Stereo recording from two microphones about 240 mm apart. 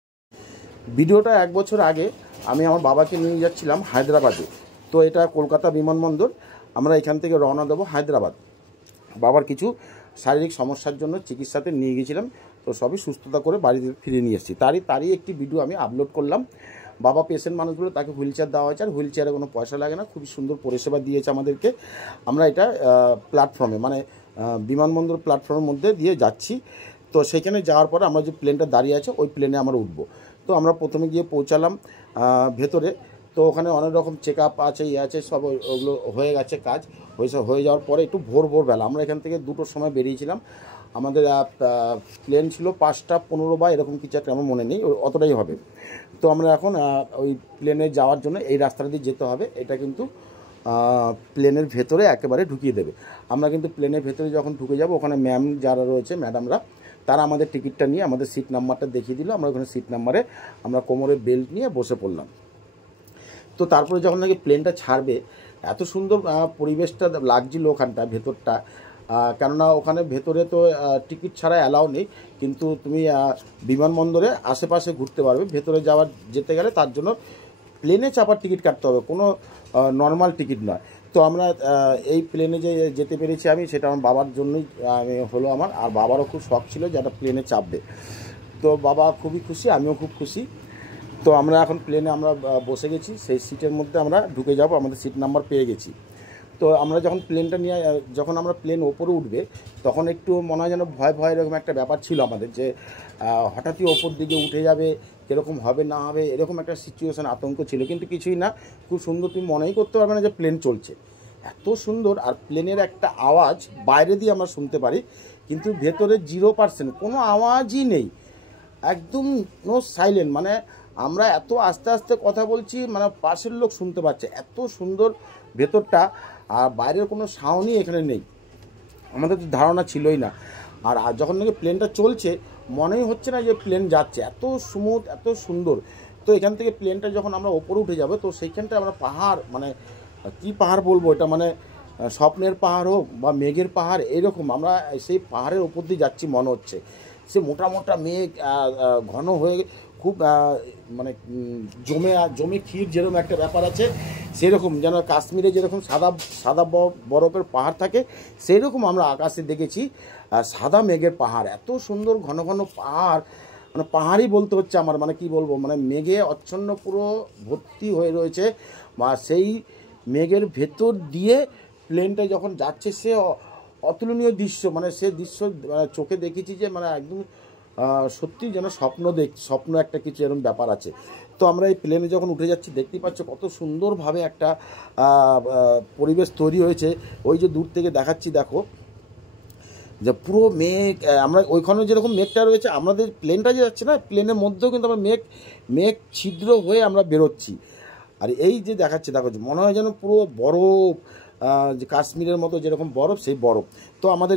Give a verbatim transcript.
ভিডিওটা এক বছর আগে আমি আমার বাবাকে নিয়ে যাচ্ছিলাম হায়দ্রাবাদে। তো এটা কলকাতা বিমানবন্দর, আমরা এখান থেকে রওনা দেবো হায়দ্রাবাদ। বাবার কিছু শারীরিক সমস্যার জন্য চিকিৎসাতে নিয়ে গিয়েছিলাম, তো সবই সুস্থতা করে বাড়িতে ফিরে নিয়ে এসেছি। তারই তারই একটি ভিডিও আমি আপলোড করলাম। বাবা পেশেন্ট মানুষগুলো, তাকে হুইল চেয়ার দেওয়া হয়েছে, আর হুইল চেয়ারে কোনো পয়সা লাগে না, খুবই সুন্দর পরিষেবা দিয়েছে আমাদেরকে। আমরা এটা প্ল্যাটফর্মে মানে বিমানবন্দর প্ল্যাটফর্মের মধ্যে দিয়ে যাচ্ছি। তো সেখানে যাওয়ার পরে আমরা যে প্লেনটা দাঁড়িয়ে আছে ওই প্লেনে আমরা উঠবো। তো আমরা প্রথমে গিয়ে পৌঁছালাম ভেতরে। তো ওখানে অনেক রকম চেক আপ আছে, ইয়ে আছে, সব ওগুলো হয়ে গেছে কাজ। হয়েছে হয়ে যাওয়ার পরে একটু ভোর ভোরবেলা আমরা এখান থেকে দুটোর সময় বেরিয়েছিলাম। আমাদের প্লেন ছিল পাঁচটা পনেরো বা এরকম কিছু একটা, আমার মনে নেই, অতটাই হবে। তো আমরা এখন ওই প্লেনে যাওয়ার জন্য এই রাস্তাটা দিয়ে যেতে হবে। এটা কিন্তু প্লেনের ভেতরে একেবারে ঢুকিয়ে দেবে। আমরা কিন্তু প্লেনের ভেতরে যখন ঢুকে যাব, ওখানে ম্যাম যারা রয়েছে, ম্যাডামরা, তারা আমাদের টিকিটটা নিয়ে আমাদের সিট নাম্বারটা দেখিয়ে দিল। আমরা ওখানে সিট নাম্বারে আমরা কোমরে বেল্ট নিয়ে বসে পড়লাম। তো তারপরে যখন নাকি প্লেনটা ছাড়বে, এত সুন্দর পরিবেশটা লাগছিল ওখানটা ভেতরটা। কেননা ওখানে ভেতরে তো টিকিট ছাড়া অ্যালাউ নেই, কিন্তু তুমি বিমানবন্দরে আশেপাশে ঘুরতে পারবে। ভেতরে যাওয়ার যেতে গেলে তার জন্য প্লেনে চাপার টিকিট কাটতে হবে, কোনো নর্মাল টিকিট নয়। তো আমরা এই প্লেনে যে যেতে পেরেছি আমি, সেটা আমার বাবার জন্যই হলো আমার। আর বাবারও খুব শখ ছিল যে একটা প্লেনে চাপবে। তো বাবা খুবই খুশি, আমিও খুব খুশি। তো আমরা এখন প্লেনে আমরা বসে গেছি, সেই সিটের মধ্যে আমরা ঢুকে যাব, আমাদের সিট নাম্বার পেয়ে গেছি। তো আমরা যখন প্লেনটা নিয়ে যখন আমরা প্লেন ওপরে উঠবে, তখন একটু মনে হয় যেন ভয় ভয় এরকম একটা ব্যাপার ছিল আমাদের, যে হঠাৎই ওপর দিকে উঠে যাবে, কীরকম হবে না হবে, এরকম একটা সিচুয়েশান, আতঙ্ক ছিল। কিন্তু কিছুই না, খুব সুন্দর, তুমি মনেই করতে পারবে না যে প্লেন চলছে, এত সুন্দর। আর প্লেনের একটা আওয়াজ বাইরে দিয়ে আমরা শুনতে পারি, কিন্তু ভেতরে জিরো পার্সেন্ট কোনো আওয়াজই নেই, একদম নো সাইলেন্ট। মানে আমরা এত আস্তে আস্তে কথা বলছি, মানে পাশের লোক শুনতে পাচ্ছে, এত সুন্দর ভেতরটা। আর বাইরের কোনো সাউন্ডই এখানে নেই, আমাদের তো ধারণা ছিলই না। আর যখন নাকি প্লেনটা চলছে, মনেই হচ্ছে না যে প্লেন যাচ্ছে, এত স্মুথ, এত সুন্দর। তো এখান থেকে প্লেনটা যখন আমরা ওপরে উঠে যাবো, তো সেইখানটা আমরা পাহাড়, মানে কি পাহাড় বলবো এটা, মানে স্বপ্নের পাহাড় হোক বা মেঘের পাহাড়, এরকম আমরা সেই পাহাড়ের ওপর দিয়ে যাচ্ছি মনে হচ্ছে। সে মোটা মোটা মেঘ ঘন হয়ে খুব মানে জমে জমে ক্ষীর যেরকম একটা ব্যাপার আছে, সেরকম যেন কাশ্মীরে যেরকম সাদা সাদা বরফের পাহাড় থাকে, সেরকম আমরা আকাশে দেখেছি সাদা মেঘের পাহাড়। এত সুন্দর ঘন ঘন পাহাড়, মানে পাহাড়ই বলতে হচ্ছে আমার, মানে কি বলবো, মানে মেঘে আচ্ছন্ন পুরো ভর্তি হয়ে রয়েছে। বা সেই মেঘের ভেতর দিয়ে প্লেনটা যখন যাচ্ছে, সে অতুলনীয় দৃশ্য, মানে সে দৃশ্য চোখে দেখেছি যে মানে একদম সত্যি যেন স্বপ্ন দেখ স্বপ্ন একটা কিছু এরকম ব্যাপার আছে। তো আমরা এই প্লেনে যখন উঠে যাচ্ছি, দেখতেই পাচ্ছ কত সুন্দরভাবে একটা পরিবেশ তৈরি হয়েছে। ওই যে দূর থেকে দেখাচ্ছি, দেখো যে পুরো মেঘ, আমরা ওইখানে যেরকম মেঘটা রয়েছে, আমাদের প্লেনটা যে যাচ্ছে না, প্লেনের মধ্যেও কিন্তু আমরা মেঘ মেঘ ছিদ্র হয়ে আমরা বেরোচ্ছি। আর এই যে দেখাচ্ছে, দেখো মনে হয় যেন পুরো বরফ, যে কাশ্মীরের মতো যেরকম বরফ, সেই বরফ। তো আমাদের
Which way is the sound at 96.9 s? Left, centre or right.
Centre.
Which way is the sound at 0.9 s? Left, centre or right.
Left.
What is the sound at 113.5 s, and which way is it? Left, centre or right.
Speech, left.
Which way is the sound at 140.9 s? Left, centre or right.
Left.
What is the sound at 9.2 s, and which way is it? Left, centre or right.
Speech, centre.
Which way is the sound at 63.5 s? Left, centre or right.
Left.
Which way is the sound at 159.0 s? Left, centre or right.
Centre.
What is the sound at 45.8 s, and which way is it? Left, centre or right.
Speech, centre.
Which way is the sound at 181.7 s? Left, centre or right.
Left.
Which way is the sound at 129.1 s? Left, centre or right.
Centre.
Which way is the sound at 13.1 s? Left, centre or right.
Left.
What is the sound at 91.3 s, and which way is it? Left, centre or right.
Speech, centre.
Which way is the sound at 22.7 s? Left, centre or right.
Left.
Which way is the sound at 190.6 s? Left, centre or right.
Left.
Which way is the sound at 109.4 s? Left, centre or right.
Centre.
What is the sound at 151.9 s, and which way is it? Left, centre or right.
Speech, left.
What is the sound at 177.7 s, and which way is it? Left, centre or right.
Speech, centre.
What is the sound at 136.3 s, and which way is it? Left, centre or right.
Speech, left.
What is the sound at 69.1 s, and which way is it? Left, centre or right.
Speech, left.